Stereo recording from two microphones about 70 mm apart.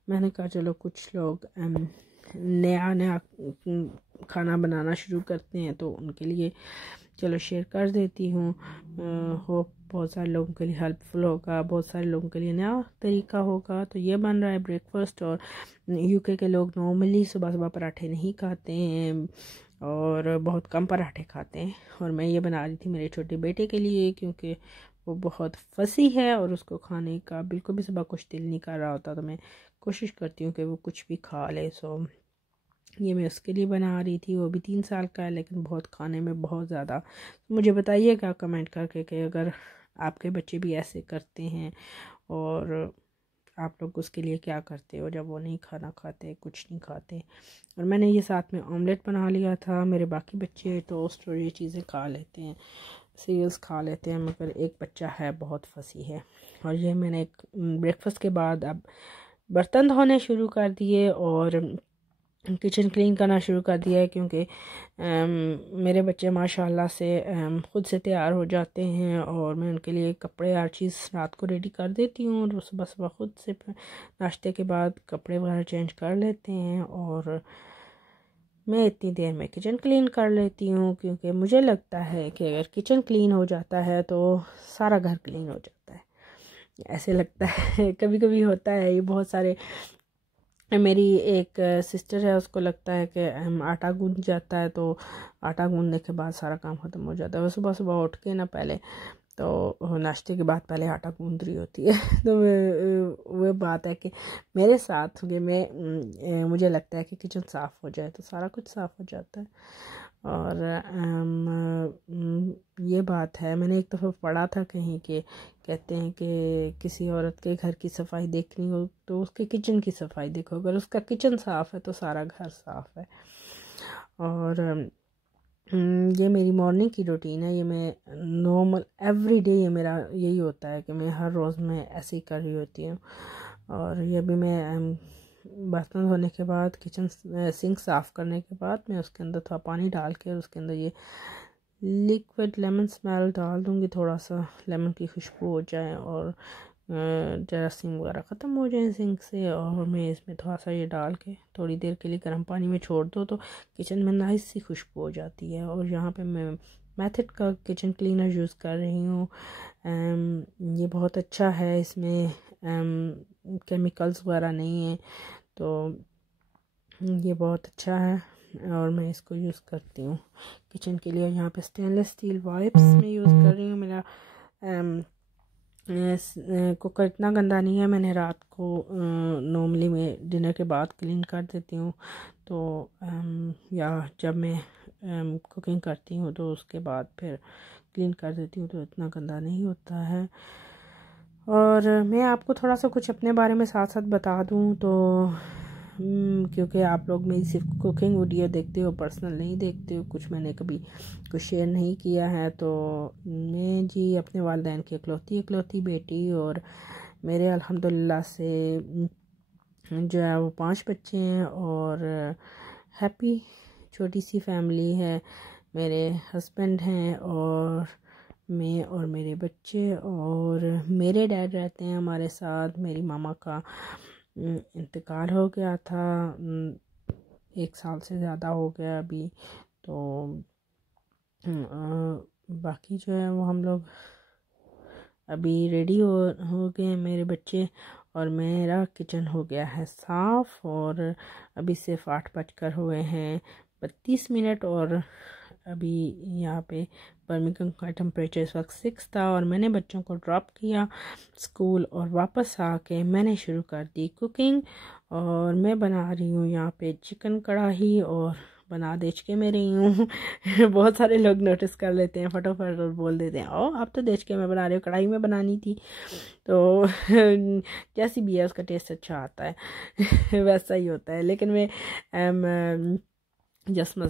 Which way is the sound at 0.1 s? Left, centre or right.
Right.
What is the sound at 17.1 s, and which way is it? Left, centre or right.
Speech, centre.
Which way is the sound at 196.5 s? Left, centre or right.
Right.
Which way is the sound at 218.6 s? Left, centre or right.
Right.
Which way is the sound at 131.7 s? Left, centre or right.
Right.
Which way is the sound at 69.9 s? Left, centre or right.
Right.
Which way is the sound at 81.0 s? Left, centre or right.
Right.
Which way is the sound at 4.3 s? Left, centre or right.
Centre.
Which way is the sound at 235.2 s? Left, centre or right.
Right.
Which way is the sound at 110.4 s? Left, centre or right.
Right.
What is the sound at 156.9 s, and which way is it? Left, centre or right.
Speech, right.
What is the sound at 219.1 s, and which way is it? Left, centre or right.
Speech, right.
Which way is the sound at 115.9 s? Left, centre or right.
Right.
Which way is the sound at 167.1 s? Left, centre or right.
Right.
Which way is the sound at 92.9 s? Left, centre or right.
Right.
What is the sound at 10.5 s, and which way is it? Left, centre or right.
Speech, right.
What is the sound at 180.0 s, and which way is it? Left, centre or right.
Speech, right.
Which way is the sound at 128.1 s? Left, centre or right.
Right.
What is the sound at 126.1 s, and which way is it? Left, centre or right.
A woman's voice, right.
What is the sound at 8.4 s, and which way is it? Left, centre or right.
Speech, centre.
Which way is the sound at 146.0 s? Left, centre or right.
Right.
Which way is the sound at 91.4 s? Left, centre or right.
Right.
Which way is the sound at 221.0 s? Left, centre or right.
Right.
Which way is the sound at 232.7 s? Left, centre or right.
Right.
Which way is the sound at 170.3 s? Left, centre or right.
Right.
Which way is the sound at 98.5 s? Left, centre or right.
Right.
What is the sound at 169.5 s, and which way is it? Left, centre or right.
Speech, right.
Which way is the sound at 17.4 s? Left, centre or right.
Centre.